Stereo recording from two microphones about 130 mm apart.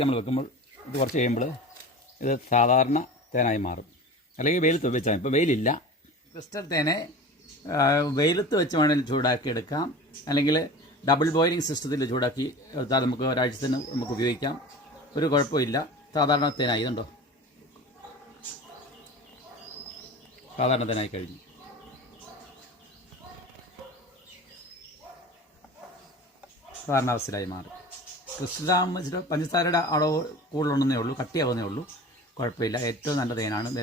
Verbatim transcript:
നമ്മൾ വെക്കുമ്പോൾ ഇത് കുറച്ച് കഴിയുമ്പോൾ ഇത് സാധാരണ തേനായി മാറും. അല്ലെങ്കിൽ വെയിലത്ത് വെച്ചാൽ ഇപ്പോൾ വെയിലില്ല. ക്രിസ്റ്റൽ തേനെ വെയിലത്ത് വെച്ച് വേണമെങ്കിൽ ചൂടാക്കി എടുക്കാം. അല്ലെങ്കിൽ ഡബിൾ ബോയിലിംഗ് സിസ്റ്റത്തിൽ ചൂടാക്കി എടുത്താൽ നമുക്ക് ഒരാഴ്ചത്തിന് നമുക്ക് ഉപയോഗിക്കാം. ഒരു കുഴപ്പമില്ല. സാധാരണ തേനായി ഇതുണ്ടോ, സാധാരണ തേനായി കഴിഞ്ഞു. സാധാരണ അവസ്ഥയിലായി മാറി. ക്രിസ്റ്റലാകുമ്പോൾ പഞ്ചസാരയുടെ അളവ് കൂടുതലുണ്ടെന്നേ ഉള്ളൂ, കട്ടിയാവുന്നേ ഉള്ളൂ. കുഴപ്പമില്ല. ഏറ്റവും നല്ല തേനാണ്.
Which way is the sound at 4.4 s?
80° left.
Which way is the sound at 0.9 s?
65° left (ahead or behind).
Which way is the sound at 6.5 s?
25° left (ahead or behind).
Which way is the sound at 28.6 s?
30° left (ahead or behind).